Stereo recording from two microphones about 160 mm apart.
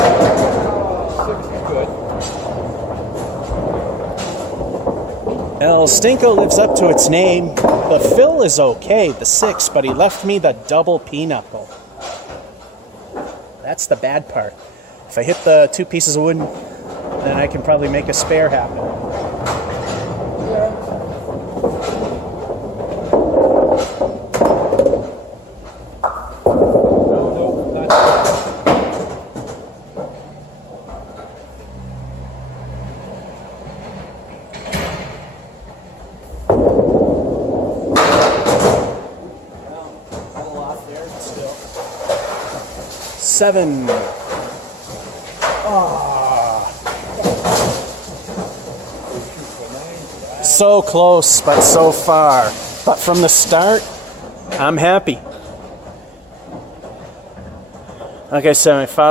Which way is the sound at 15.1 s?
60° right (ahead or behind).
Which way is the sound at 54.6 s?
10° right (ahead or behind).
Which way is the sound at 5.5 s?
70° right (ahead or behind).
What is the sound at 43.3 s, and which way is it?
Speech, 60° right (ahead or behind).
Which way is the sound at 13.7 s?
70° right (ahead or behind).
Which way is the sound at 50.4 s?
40° right (ahead or behind).